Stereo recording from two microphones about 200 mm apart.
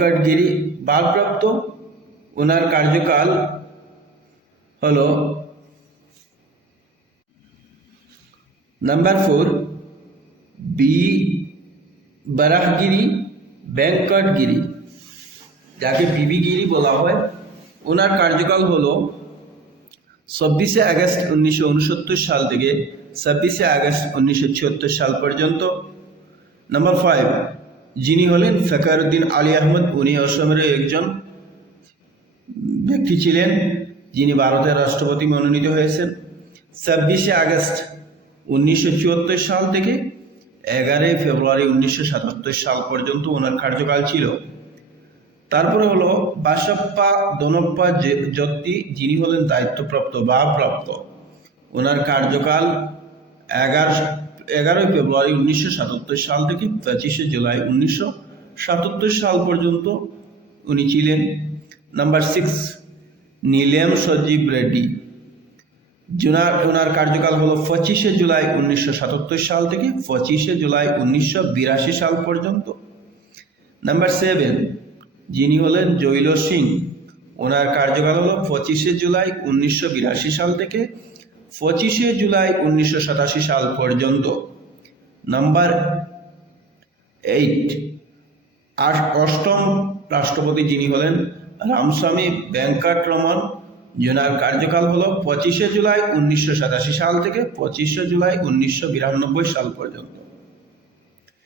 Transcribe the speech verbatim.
গডগিরি ভারপ্রাপ্ত, ওনার কার্যকাল হলো number four B বরাহগিরি Venkatagiri, যাকে বিবিগিরি বলা হয়। ওনার কার্যকাল হলো চব্বিশে আগস্ট উনিশশো উনসত্তর সাল থেকে ছাব্বিশে আগস্ট উনিশশো ছিয়াত্তর সাল পর্যন্ত। নাম্বার ফাইভ যিনি হলেন ফখরুদ্দিন আলী আহমদ, উনি অসমের একজন ব্যক্তি ছিলেন যিনি ভারতের রাষ্ট্রপতি মনোনীত হয়েছেন। ছাব্বিশে আগস্ট উনিশশো চুয়াত্তর সাল থেকে এগারোই ফেব্রুয়ারি উনিশশো সাতাত্তর সাল পর্যন্ত ওনার কার্যকাল ছিল। তারপরে হলো বাসাপ্পা দোনপ্পা জত্তি, যিনি হলেন দায়িত্বপ্রাপ্ত ভারপ্রাপ্ত, ওনার কার্যকাল এগারো এগারোই ফেব্রুয়ারি উনিশশো সাতাত্তর সাল থেকে পঁচিশে জুলাই উনিশশো সাতাত্তর সাল পর্যন্ত উনি ছিলেন। নাম্বার সিক্স নীলেম সঞ্জীব রেড্ডি, জুনার ওনার কার্যকাল হলো পঁচিশে জুলাই উনিশশো সাতাত্তর সাল থেকে পঁচিশে জুলাই উনিশশো বিরাশি সাল পর্যন্ত। নাম্বার সেভেন যিনি হলেন জৈল সিং, ওনার কার্যকাল হলো পঁচিশে জুলাই উনিশশো বিরাশি সাল থেকে পঁচিশে জুলাই উনিশশো সাতাশি সাল পর্যন্ত। নাম্বার এইট অষ্টম রাষ্ট্রপতি যিনি হলেন রামস্বামী ভেঙ্কটরমন, যার কার্যকাল হলো পঁচিশে জুলাই উনিশশো সাতাশি সাল থেকে পঁচিশে জুলাই উনিশশো বিরানব্বই সাল পর্যন্ত।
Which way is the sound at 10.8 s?
45° right (ahead or behind).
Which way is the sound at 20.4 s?
50° right (ahead or behind).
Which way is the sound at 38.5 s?
50° right (ahead or behind).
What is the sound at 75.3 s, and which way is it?
A man's voice, 50° right (ahead or behind).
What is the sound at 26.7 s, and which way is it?
A man's voice, 50° right (ahead or behind).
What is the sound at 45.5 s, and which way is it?
A man's voice, 50° right (ahead or behind).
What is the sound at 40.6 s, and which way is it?
A man's voice, 50° right (ahead or behind).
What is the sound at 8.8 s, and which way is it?
A man's voice, 45° right (ahead or behind).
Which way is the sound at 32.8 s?
50° right (ahead or behind).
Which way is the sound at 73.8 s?
50° right (ahead or behind).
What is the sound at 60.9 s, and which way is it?
A man's voice, 55° right (ahead or behind).